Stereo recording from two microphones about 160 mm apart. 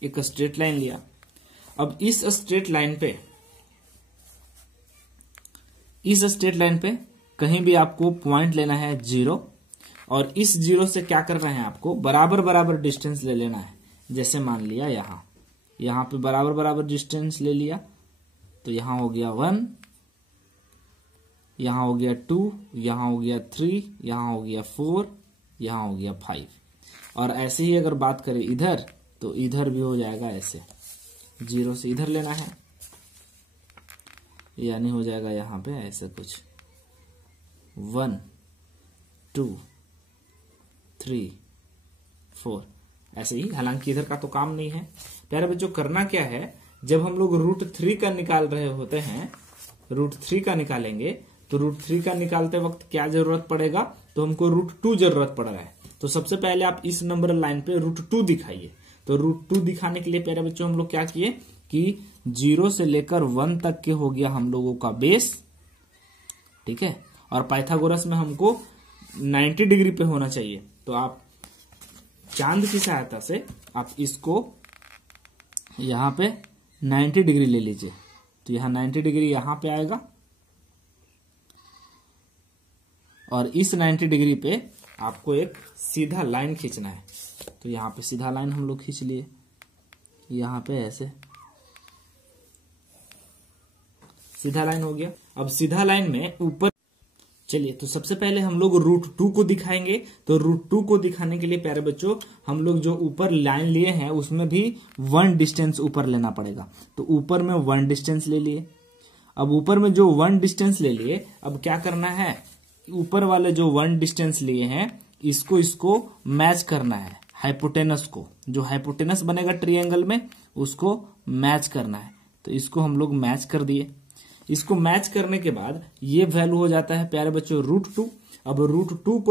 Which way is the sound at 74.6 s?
15° right (ahead or behind).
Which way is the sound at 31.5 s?
35° right (ahead or behind).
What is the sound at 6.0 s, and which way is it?
Speech, 35° right (ahead or behind).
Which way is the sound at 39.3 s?
35° right (ahead or behind).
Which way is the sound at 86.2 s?
40° right (ahead or behind).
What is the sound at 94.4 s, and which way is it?
A man's voice, 40° right (ahead or behind).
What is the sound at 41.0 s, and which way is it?
Speech, 35° right (ahead or behind).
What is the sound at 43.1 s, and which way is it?
Speech, 40° right (ahead or behind).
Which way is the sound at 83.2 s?
30° right (ahead or behind).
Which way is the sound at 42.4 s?
40° right (ahead or behind).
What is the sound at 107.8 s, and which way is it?
Speech, 25° right (ahead or behind).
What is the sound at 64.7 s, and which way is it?
Speech, 30° right (ahead or behind).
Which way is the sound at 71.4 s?
25° right (ahead or behind).